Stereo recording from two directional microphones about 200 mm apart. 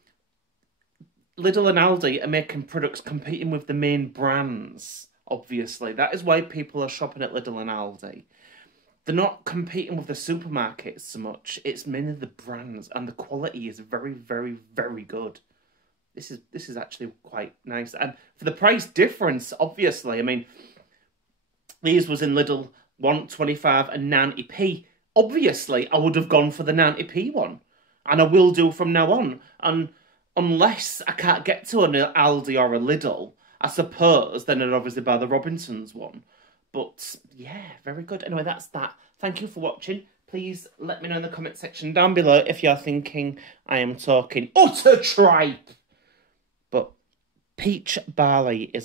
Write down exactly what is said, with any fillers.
Lidl and Aldi are making products competing with the main brands, obviously. That is why people are shopping at Lidl and Aldi. They're not competing with the supermarkets so much. It's mainly the brands, and the quality is very, very, very good. This is this is actually quite nice. And for the price difference, obviously, I mean, these was in Lidl one twenty-five and ninety p. Obviously, I would have gone for the ninety p one. And I will do from now on. And unless I can't get to an Aldi or a Lidl, I suppose, then I'd obviously buy the Robinsons one. But, yeah, very good. Anyway, that's that. Thank you for watching. Please let me know in the comment section down below if you're thinking I am talking utter tripe. But peach barley is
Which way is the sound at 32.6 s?
45° right (ahead or behind).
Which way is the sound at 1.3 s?
50° right (ahead or behind).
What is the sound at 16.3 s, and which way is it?
Speech, 45° right (ahead or behind).